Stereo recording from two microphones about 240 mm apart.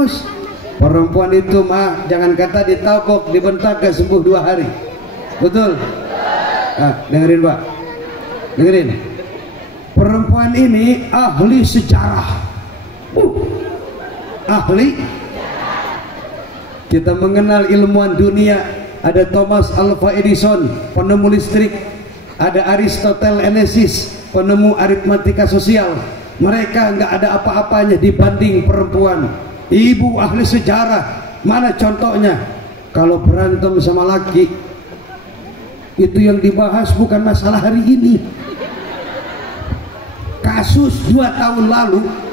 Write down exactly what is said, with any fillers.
Perempuan itu mah jangan kata ditabok, dibentak gak sembuh dua hari. Betul? Nah, dengerin Pak, dengerin. Perempuan ini ahli sejarah, uh, ahli. Kita mengenal ilmuwan dunia, ada Thomas Alva Edison, penemu listrik, ada Aristoteles, penemu aritmatika sosial. Mereka nggak ada apa-apanya dibanding perempuan. Ibu ahli sejarah, mana contohnya? Kalau berantem sama laki, itu yang dibahas bukan masalah hari ini. Kasus dua tahun lalu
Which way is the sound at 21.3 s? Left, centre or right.
Left.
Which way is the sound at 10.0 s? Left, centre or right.
Left.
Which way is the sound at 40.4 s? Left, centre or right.
Left.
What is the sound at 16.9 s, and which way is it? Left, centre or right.
A man's voice, left.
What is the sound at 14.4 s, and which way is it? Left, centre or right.
A man's voice, left.